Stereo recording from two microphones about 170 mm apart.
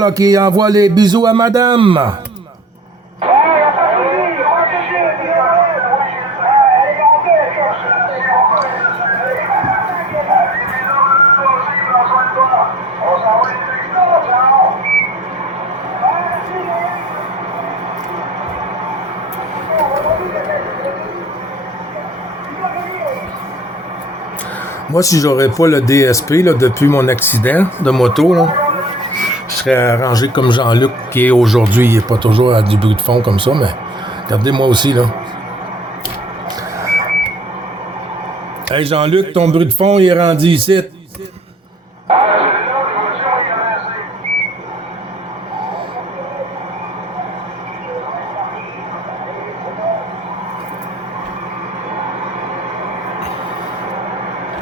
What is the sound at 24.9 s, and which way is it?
Speech, 20° left (ahead or behind).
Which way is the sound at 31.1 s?
10° left (ahead or behind).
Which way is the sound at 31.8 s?
15° right (ahead or behind).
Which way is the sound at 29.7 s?
15° left (ahead or behind).